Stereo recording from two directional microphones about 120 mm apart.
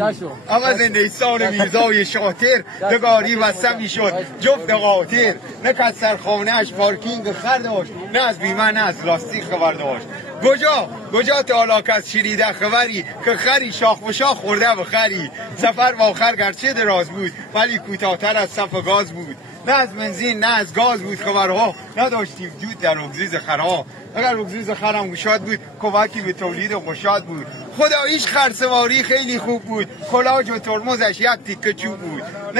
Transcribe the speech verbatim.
اما زندگیستان میرزای شاطر دگاری و سمی شد جفت قاطر نه که سرخانهش پارکینگ خر داشت نه از بیمه نه از لاستیک خبر داشت. کجا کجا تا حالا کس شنیده خبری که خری شاخ به شاخ خورده به خری؟ سفر با خر گرچه دراز بود ولی کوتاه‌تر از صف گاز بود. نه از بنزین نه از گاز بود خبرها، نداشتیم دود در اگزوز خرها. اگر اگزوز خرم گشاد بود کمکی به تولید گشاد بود. خداییش خرسواری خیلی خوب بود، کلاج و ترمزش یک تیکه چوب بود.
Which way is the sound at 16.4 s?
45° left (ahead or behind).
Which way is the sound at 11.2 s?
50° left (ahead or behind).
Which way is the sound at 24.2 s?
40° left (ahead or behind).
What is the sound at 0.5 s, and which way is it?
A man's voice, 40° left (ahead or behind).